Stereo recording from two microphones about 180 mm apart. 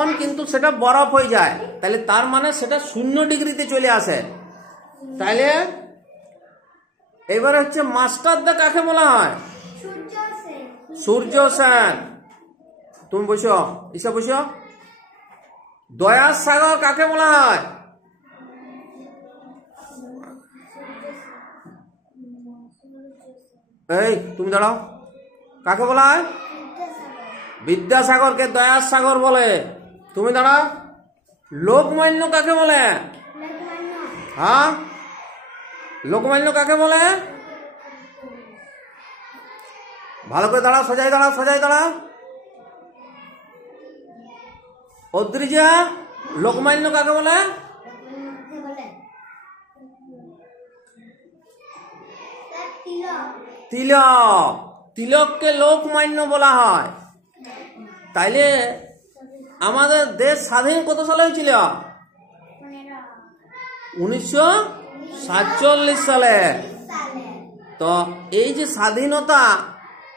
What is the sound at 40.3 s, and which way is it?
A man's voice, 15° right (ahead or behind).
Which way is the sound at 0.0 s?
5° right (ahead or behind).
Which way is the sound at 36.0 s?
20° right (ahead or behind).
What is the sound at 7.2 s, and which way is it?
A man's voice, 15° right (ahead or behind).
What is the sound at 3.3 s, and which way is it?
A woman's voice, 15° right (ahead or behind).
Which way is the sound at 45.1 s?
15° right (ahead or behind).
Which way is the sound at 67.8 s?
25° right (ahead or behind).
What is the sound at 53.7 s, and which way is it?
A man's voice, 15° right (ahead or behind).